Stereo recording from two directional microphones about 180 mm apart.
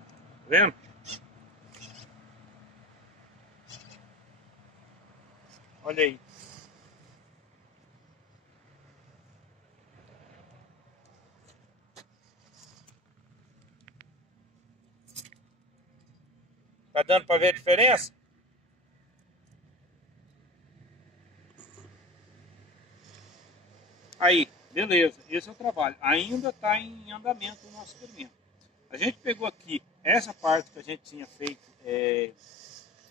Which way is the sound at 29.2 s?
35° right (ahead or behind).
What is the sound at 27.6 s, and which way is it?
Speech, centre (ahead or behind).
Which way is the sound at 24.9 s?
Centre (ahead or behind).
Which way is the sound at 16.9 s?
35° right (ahead or behind).